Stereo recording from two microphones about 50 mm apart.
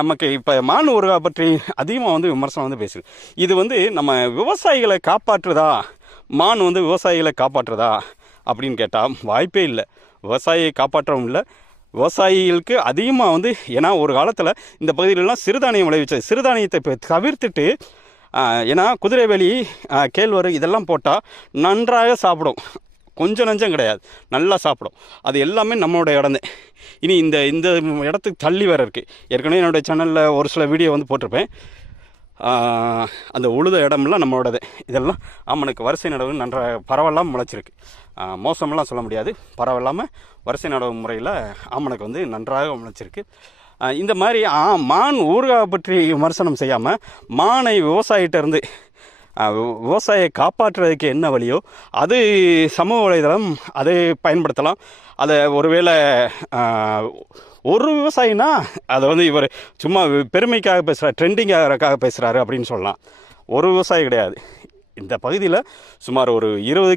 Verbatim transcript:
நமக்கு இப்போ மான் ஊறுகாய் பற்றி அதிகமாக வந்து விமர்சனம் வந்து பேசுது. இது வந்து நம்ம விவசாயிகளை காப்பாற்றுதா, மான் வந்து விவசாயிகளை காப்பாற்றுறதா அப்படின்னு கேட்டால் வாய்ப்பே இல்லை. விவசாயியை காப்பாற்றவும் இல்லை, விவசாயிகளுக்கு அதிகமாக வந்து, ஏன்னா ஒரு காலத்தில் இந்த பகுதியிலலாம் சிறுதானியம் விளைவிச்சது, சிறுதானியத்தை இப்போ தவிர்த்துட்டு, ஏன்னா குதிரைவேலி கேழ்வரகு இதெல்லாம் போட்டால் நன்றாக சாப்பிடும், கொஞ்சம் நஞ்சம் கிடையாது, நல்லா சாப்பிடும். அது எல்லாமே நம்மளோட இடம் தான். இனி இந்த இந்த இடத்துக்கு தள்ளி வேறு இருக்குது. ஏற்கனவே என்னுடைய சேனலில் ஒரு சில வீடியோ வந்து போட்டிருப்பேன். அந்த உழுத இடம்லாம் நம்மளோடது. இதெல்லாம் ஆமனுக்கு வரிசை நடவு நன்றாக பரவாயில்லாமல் முளைச்சிருக்கு. மோசமெல்லாம் சொல்ல முடியாது, பரவாயில்லாமல் வரிசை நடவு முறையில் ஆமனுக்கு வந்து நன்றாக முளைச்சிருக்கு. இந்த மாதிரி ஆ மான் ஊறுகாய் பற்றி விமர்சனம் செய்யாமல் மானை விவசாயிகிட்டேருந்து விவசாயியை காப்பாற்றுறதுக்கு என்ன வழியோ அது சமூக வலைதளம் அதை பயன்படுத்தலாம். அதை ஒருவேளை ஒரு விவசாயினா அதை வந்து இவர் சும்மா பெருமைக்காக பேசுகிறார், ட்ரெண்டிங் ஆகிறதுக்காக பேசுகிறாரு அப்படின்னு சொல்லலாம். ஒரு விவசாயி கிடையாது. இந்த பகுதியில் சுமார் ஒரு இருபது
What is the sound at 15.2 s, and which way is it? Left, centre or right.
Speech, left.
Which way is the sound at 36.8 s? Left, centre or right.
Left.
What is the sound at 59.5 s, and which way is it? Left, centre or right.
Speech, left.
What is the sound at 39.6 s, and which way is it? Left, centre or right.
A man's voice, left.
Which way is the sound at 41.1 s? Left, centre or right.
Centre.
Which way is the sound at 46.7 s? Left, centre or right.
Left.